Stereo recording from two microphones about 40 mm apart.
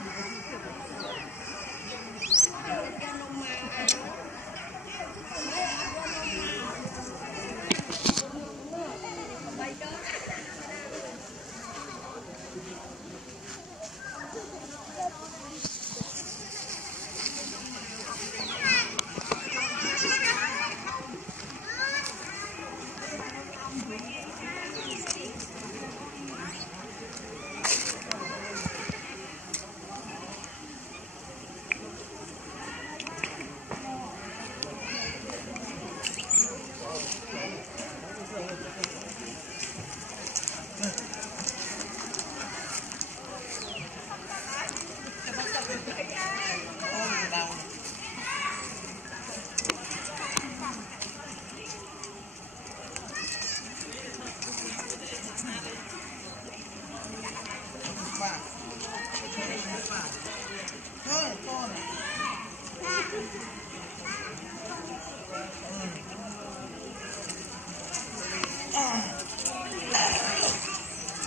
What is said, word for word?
Ah.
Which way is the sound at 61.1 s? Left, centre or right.
Left.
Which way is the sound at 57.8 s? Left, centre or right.
Left.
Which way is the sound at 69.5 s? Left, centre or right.
Left.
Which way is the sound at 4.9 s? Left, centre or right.
Left.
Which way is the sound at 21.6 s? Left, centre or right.
Left.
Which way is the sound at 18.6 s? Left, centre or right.
Left.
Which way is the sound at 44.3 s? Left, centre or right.
Left.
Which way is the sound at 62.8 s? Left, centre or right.
Left.